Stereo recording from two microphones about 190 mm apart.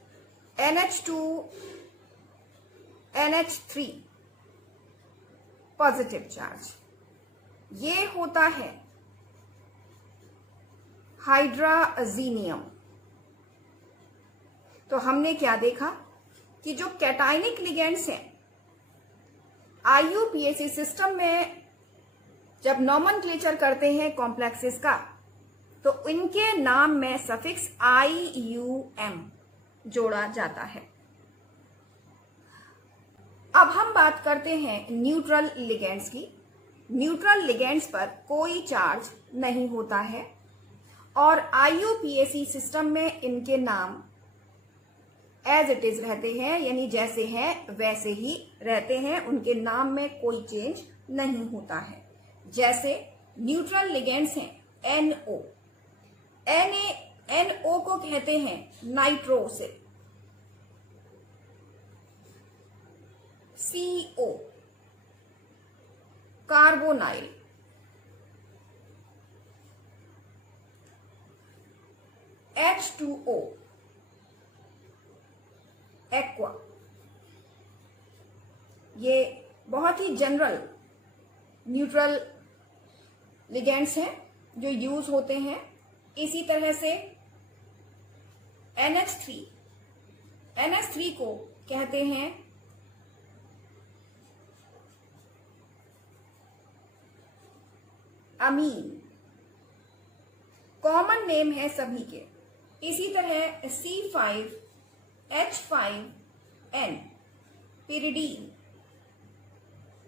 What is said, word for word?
N H two, N H three positive charge. ये होता है हाइड्राजीनियम। तो हमने क्या देखा कि जो कैटायनिक लिगेंड्स हैं आई U P A C system में जब नॉमेनक्लेचर करते हैं कॉम्प्लेक्सेस का, तो इनके नाम में सफिक्स आई यू एम जोड़ा जाता है। अब हम बात करते हैं न्यूट्रल लिगेंड्स की। न्यूट्रल लिगेंड्स पर कोई चार्ज नहीं होता है और आई U P A C system में इनके नाम एज इट इज रहते हैं, यानी जैसे हैं वैसे ही रहते हैं, उनके नाम में कोई चेंज नहीं होता है। जैसे न्यूट्रल लिगेंड्स हैं N O, N A N O को कहते हैं नाइट्रोसिल। सी ओ carbonyl, H two O aqua. ये बहुत ही जनरल न्यूट्रल लिगेंड्स हैं जो यूज होते हैं। इसी तरह से N H three, N H three को कहते हैं अमीन, कॉमन नेम है सभी के। इसी तरह सी five H five N pyridine,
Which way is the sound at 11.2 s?
15° right (ahead or behind).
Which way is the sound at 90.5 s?
30° right (ahead or behind).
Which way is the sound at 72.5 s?
25° right (ahead or behind).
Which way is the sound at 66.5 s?
20° right (ahead or behind).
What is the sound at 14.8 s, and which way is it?
A woman's voice, 15° right (ahead or behind).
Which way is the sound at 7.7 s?
15° right (ahead or behind).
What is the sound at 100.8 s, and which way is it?
A woman's voice, 15° right (ahead or behind).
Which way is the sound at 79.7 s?
20° right (ahead or behind).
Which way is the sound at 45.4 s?
15° right (ahead or behind).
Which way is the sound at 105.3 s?
25° right (ahead or behind).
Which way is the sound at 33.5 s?
20° right (ahead or behind).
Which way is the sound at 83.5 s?
25° right (ahead or behind).